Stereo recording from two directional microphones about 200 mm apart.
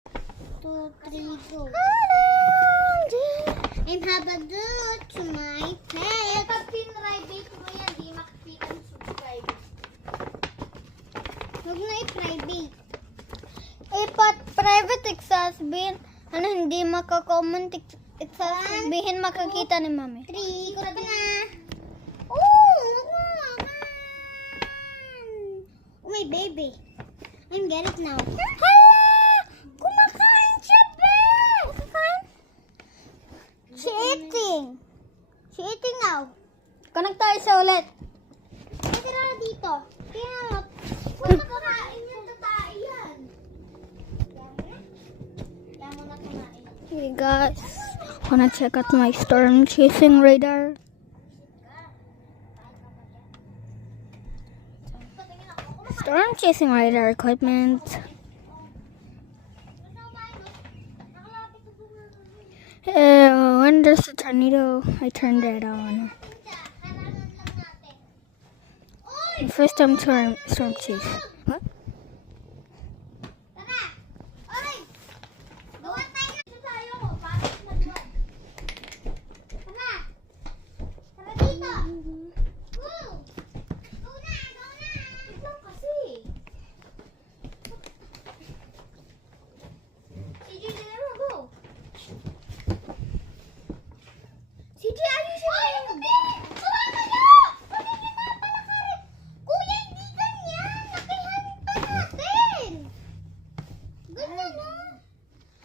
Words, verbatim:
Two, three, go. And have a good to my pet. Pag pinrivate mo yan, di makikita ang subscribers. Huwag na i-private. Eh, pat private exasbihin, ano, hindi makakomment exasbihin makakita ni mami. Three, ko na ba na? Oh, oh my baby. I'm get it now. She eating. She eating now. Connect tayo sa ulit. Tira na dito. Kaya nga. Huwag kakain yan. Tatay yan. Kaya mo na kumain. Hey guys. Wanna check out my storm chasing radar? Storm chasing radar equipment. Uh, when there's a tornado, I turn that on. First time storm, storm chase. What?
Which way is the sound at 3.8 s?
55° left (ahead or behind).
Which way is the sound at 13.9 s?
15° left (ahead or behind).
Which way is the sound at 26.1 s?
55° left (ahead or behind).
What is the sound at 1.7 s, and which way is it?
Dog, 5° right (ahead or behind).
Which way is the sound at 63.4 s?
55° left (ahead or behind).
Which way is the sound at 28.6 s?
30° left (ahead or behind).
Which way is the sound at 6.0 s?
30° left (ahead or behind).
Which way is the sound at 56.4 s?
55° left (ahead or behind).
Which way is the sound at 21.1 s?
45° left (ahead or behind).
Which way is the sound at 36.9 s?
10° right (ahead or behind).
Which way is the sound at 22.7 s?
55° left (ahead or behind).